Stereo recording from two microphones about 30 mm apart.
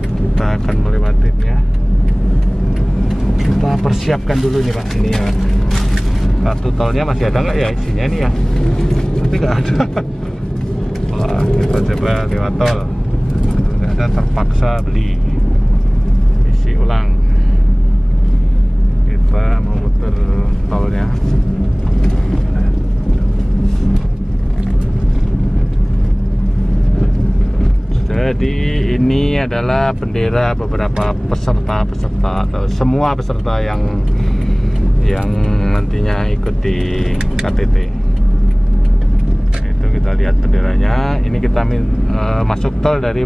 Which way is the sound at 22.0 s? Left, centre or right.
Centre.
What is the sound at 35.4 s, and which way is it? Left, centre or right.
Speech, centre.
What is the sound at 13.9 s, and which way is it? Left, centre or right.
Speech, centre.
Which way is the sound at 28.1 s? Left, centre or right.
Centre.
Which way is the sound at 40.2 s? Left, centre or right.
Centre.